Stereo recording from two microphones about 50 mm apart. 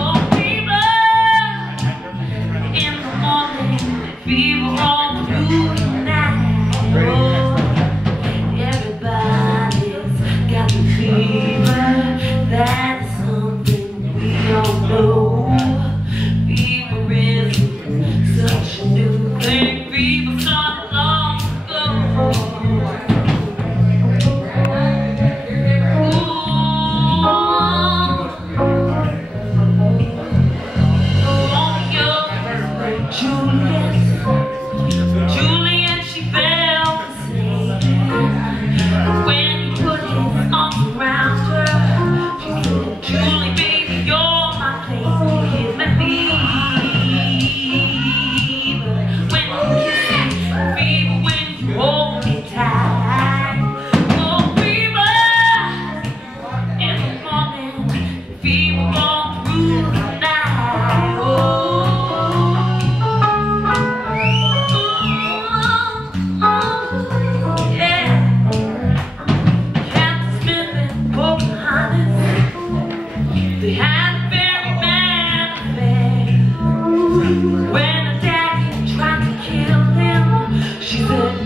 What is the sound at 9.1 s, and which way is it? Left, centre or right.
Music, centre.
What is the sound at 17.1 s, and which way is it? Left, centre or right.
Music, centre.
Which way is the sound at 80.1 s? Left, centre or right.
Centre.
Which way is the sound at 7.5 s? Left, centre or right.
Centre.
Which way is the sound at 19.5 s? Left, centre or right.
Centre.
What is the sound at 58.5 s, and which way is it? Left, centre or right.
Music, centre.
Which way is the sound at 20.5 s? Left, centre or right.
Centre.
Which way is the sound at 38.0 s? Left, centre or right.
Centre.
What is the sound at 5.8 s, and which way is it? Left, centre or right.
Music, centre.